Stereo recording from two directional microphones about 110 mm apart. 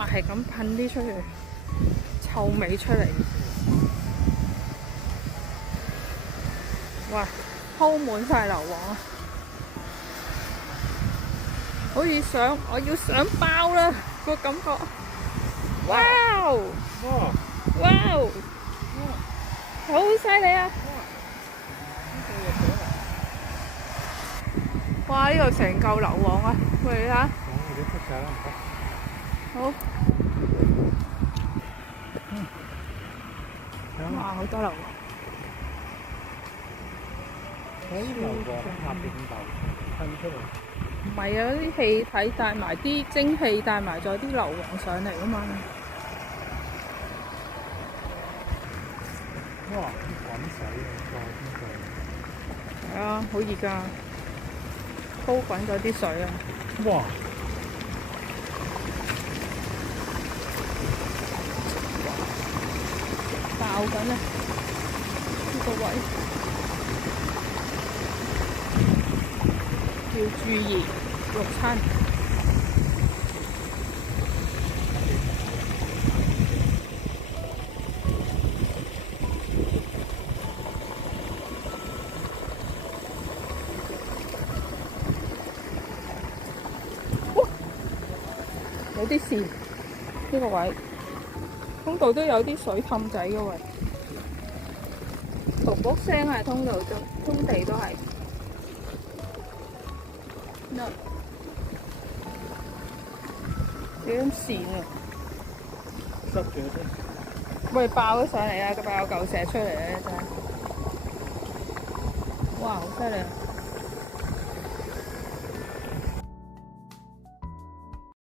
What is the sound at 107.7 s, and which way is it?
Speech, 15° right (ahead or behind).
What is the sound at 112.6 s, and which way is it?
Speech, 40° right (ahead or behind).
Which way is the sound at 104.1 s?
20° right (ahead or behind).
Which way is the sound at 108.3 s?
20° right (ahead or behind).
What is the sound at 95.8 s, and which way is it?
Speech, 30° right (ahead or behind).